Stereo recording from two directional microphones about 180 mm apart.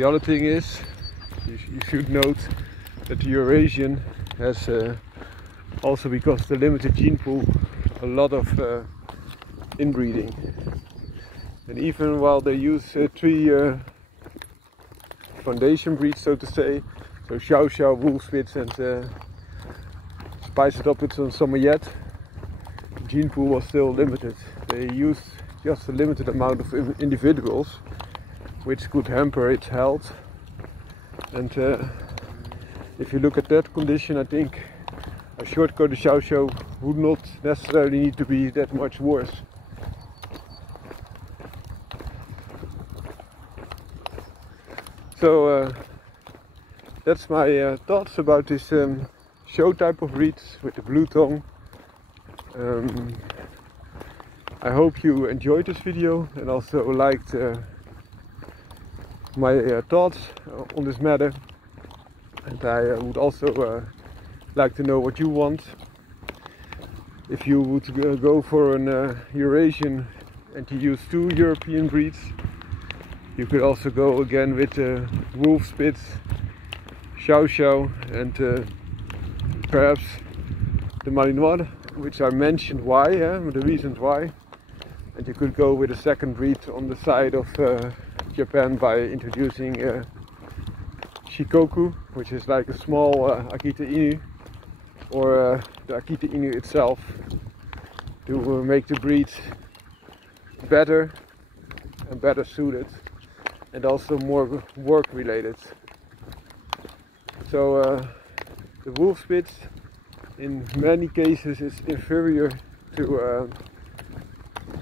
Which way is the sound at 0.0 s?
20° right (ahead or behind).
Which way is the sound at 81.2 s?
40° right (ahead or behind).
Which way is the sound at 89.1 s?
40° right (ahead or behind).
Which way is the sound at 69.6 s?
35° right (ahead or behind).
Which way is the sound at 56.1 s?
30° right (ahead or behind).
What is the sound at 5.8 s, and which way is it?
Speech, 30° right (ahead or behind).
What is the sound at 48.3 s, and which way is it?
Speech, 20° right (ahead or behind).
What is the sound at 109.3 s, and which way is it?
Speech, 30° right (ahead or behind).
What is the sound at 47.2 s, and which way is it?
Speech, 20° right (ahead or behind).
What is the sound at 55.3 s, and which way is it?
Speech, 25° right (ahead or behind).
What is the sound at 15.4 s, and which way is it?
Speech, 30° right (ahead or behind).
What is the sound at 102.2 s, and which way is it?
Speech, 20° right (ahead or behind).